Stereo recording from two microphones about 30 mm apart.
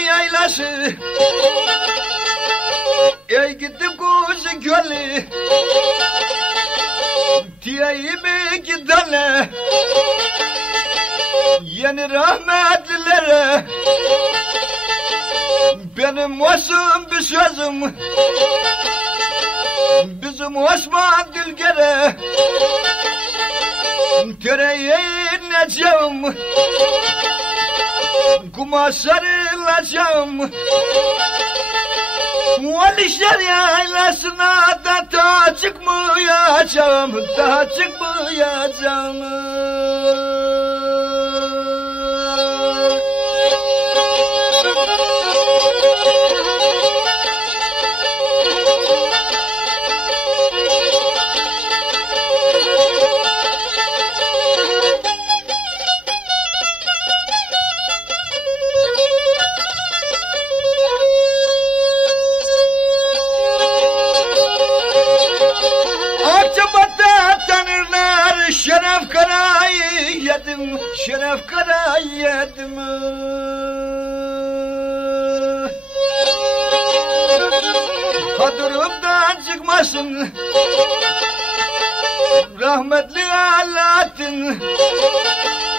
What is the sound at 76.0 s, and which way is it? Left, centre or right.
Music, right.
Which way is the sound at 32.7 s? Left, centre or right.
Right.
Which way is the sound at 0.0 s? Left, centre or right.
Right.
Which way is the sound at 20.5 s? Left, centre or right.
Right.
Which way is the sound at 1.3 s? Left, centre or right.
Right.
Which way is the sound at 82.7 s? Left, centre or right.
Right.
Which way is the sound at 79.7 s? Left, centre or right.
Right.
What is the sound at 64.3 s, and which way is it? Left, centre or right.
Music, right.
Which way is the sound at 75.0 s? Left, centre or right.
Right.